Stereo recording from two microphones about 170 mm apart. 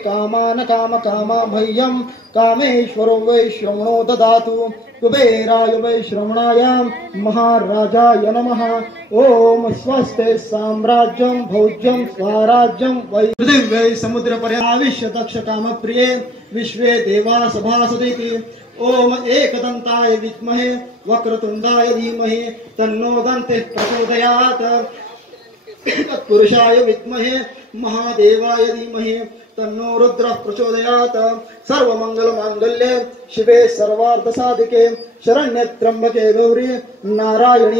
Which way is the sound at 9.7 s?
10° left (ahead or behind).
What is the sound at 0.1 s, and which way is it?
Speech, 25° left (ahead or behind).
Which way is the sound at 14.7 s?
35° right (ahead or behind).